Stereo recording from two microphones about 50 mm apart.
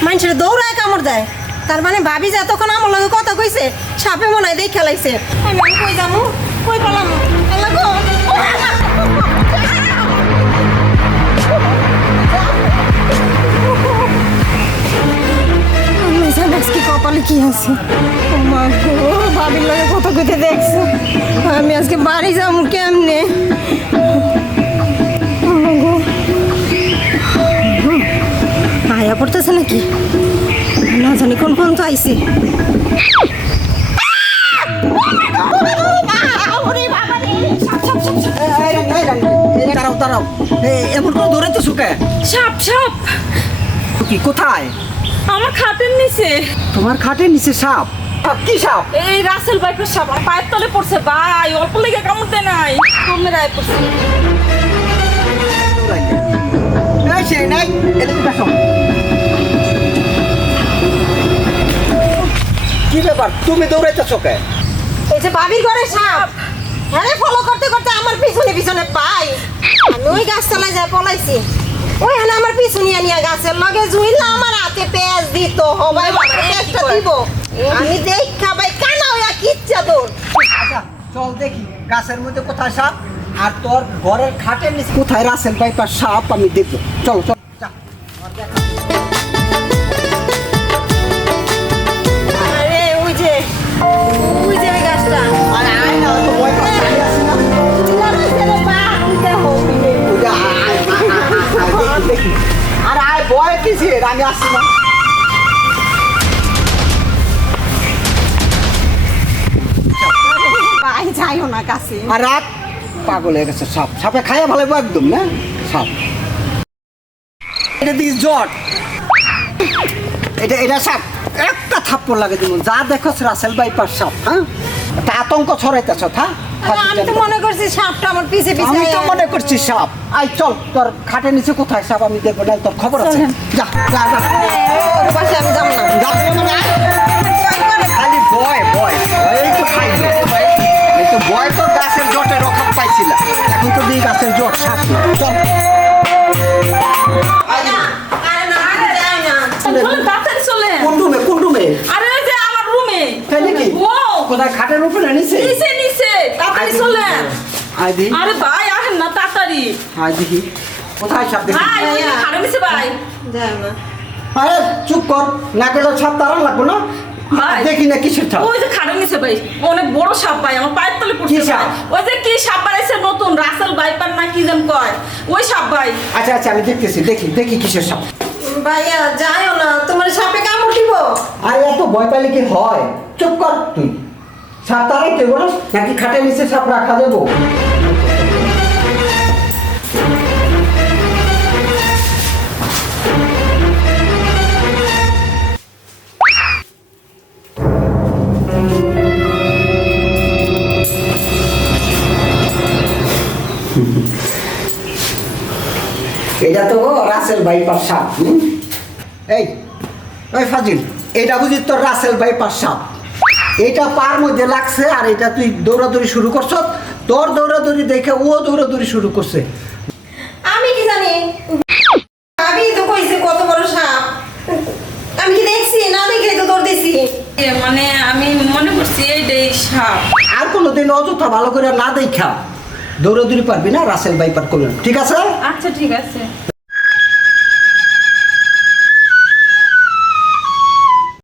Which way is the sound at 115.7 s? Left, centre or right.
Centre.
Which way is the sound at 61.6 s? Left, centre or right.
Centre.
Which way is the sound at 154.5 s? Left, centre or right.
Centre.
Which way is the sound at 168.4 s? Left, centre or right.
Centre.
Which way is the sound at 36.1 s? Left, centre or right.
Centre.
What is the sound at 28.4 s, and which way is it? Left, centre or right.
Train, centre.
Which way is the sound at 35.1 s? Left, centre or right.
Left.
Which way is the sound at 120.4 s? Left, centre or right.
Centre.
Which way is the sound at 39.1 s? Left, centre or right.
Centre.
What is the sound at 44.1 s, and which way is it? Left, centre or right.
A woman's voice, centre.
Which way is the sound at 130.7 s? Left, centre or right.
Centre.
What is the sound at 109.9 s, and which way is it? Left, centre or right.
Music, centre.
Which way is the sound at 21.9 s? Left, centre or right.
Centre.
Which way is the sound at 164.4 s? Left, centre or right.
Centre.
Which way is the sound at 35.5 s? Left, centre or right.
Centre.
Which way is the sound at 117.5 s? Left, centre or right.
Centre.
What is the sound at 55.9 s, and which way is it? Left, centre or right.
Train, centre.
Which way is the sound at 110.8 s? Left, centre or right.
Centre.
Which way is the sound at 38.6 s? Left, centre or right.
Left.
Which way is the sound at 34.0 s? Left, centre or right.
Centre.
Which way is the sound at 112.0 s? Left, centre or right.
Centre.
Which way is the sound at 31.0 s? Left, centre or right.
Centre.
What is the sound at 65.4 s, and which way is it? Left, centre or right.
Speech, centre.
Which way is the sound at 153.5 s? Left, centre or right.
Centre.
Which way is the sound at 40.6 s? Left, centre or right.
Centre.